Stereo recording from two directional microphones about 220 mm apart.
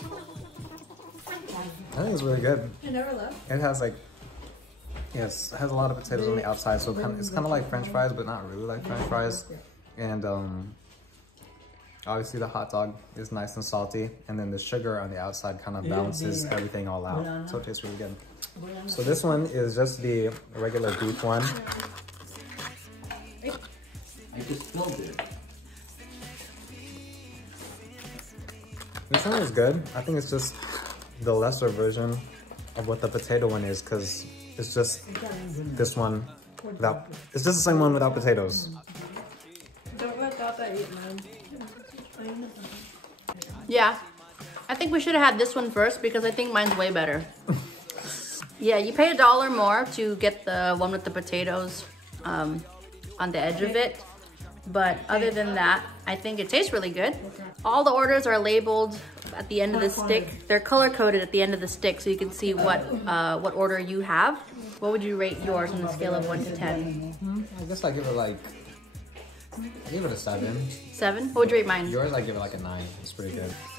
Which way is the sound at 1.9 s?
20° left (ahead or behind).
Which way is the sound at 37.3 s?
15° left (ahead or behind).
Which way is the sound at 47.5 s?
20° left (ahead or behind).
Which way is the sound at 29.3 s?
15° left (ahead or behind).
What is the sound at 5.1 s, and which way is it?
Speech, 15° left (ahead or behind).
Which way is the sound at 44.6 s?
Centre (ahead or behind).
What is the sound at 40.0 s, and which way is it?
Music, 45° left (ahead or behind).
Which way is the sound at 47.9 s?
Centre (ahead or behind).